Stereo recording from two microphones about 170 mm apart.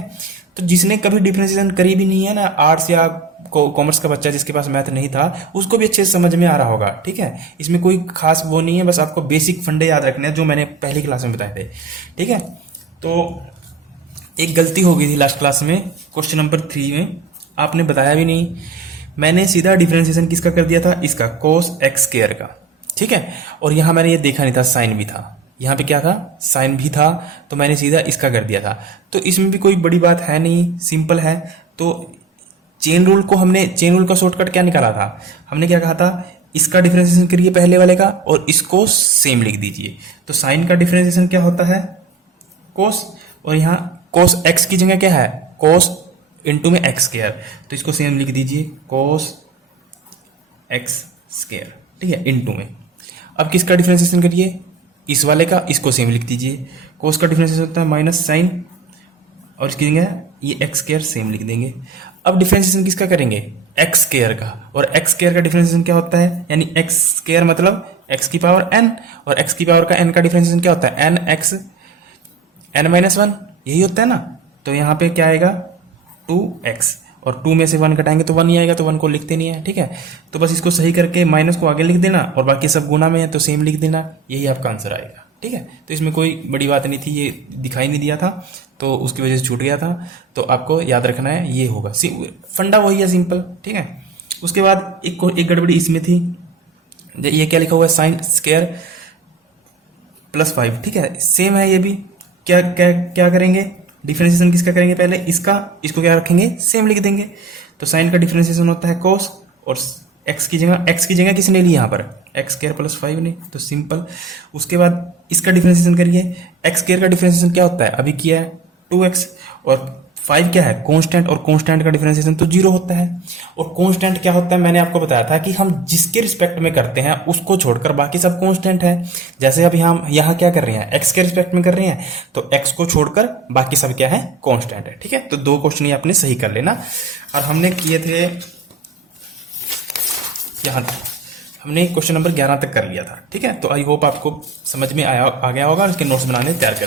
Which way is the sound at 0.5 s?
55° right (ahead or behind).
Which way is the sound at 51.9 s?
60° right (ahead or behind).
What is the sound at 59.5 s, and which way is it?
Speech, 60° right (ahead or behind).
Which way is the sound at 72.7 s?
60° right (ahead or behind).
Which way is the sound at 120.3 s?
65° right (ahead or behind).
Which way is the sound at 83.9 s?
55° right (ahead or behind).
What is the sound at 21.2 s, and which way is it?
Speech, 55° right (ahead or behind).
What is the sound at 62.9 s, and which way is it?
Speech, 60° right (ahead or behind).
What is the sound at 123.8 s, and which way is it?
Speech, 40° right (ahead or behind).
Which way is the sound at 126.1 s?
40° right (ahead or behind).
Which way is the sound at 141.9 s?
45° right (ahead or behind).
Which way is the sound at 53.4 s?
60° right (ahead or behind).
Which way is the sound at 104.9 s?
60° right (ahead or behind).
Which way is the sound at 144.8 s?
50° right (ahead or behind).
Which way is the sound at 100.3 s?
65° right (ahead or behind).